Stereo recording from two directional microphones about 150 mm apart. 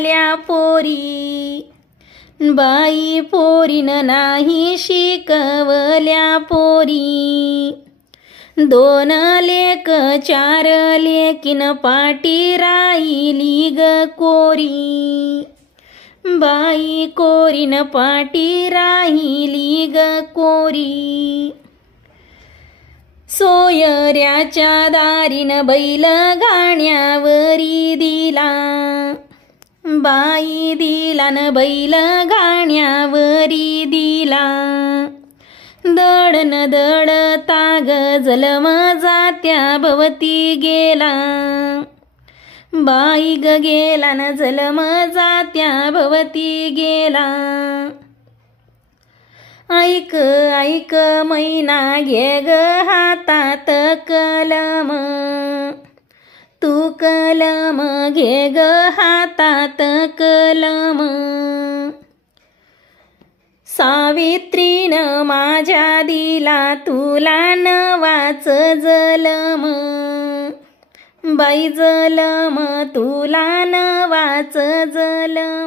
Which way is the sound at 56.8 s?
20° left (ahead or behind).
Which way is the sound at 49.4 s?
30° left (ahead or behind).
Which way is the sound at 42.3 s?
40° left (ahead or behind).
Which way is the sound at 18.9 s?
25° left (ahead or behind).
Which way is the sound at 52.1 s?
20° left (ahead or behind).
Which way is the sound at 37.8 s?
35° left (ahead or behind).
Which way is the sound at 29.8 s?
20° left (ahead or behind).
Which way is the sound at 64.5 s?
20° left (ahead or behind).